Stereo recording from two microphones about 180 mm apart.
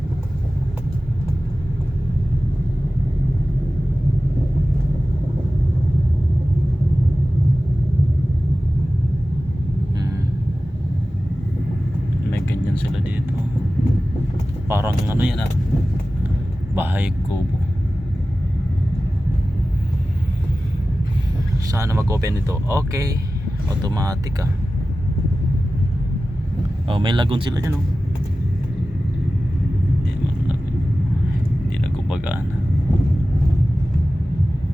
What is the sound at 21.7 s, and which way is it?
Speech, 15° right (ahead or behind).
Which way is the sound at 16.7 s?
10° right (ahead or behind).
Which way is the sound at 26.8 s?
30° right (ahead or behind).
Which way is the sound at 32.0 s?
5° right (ahead or behind).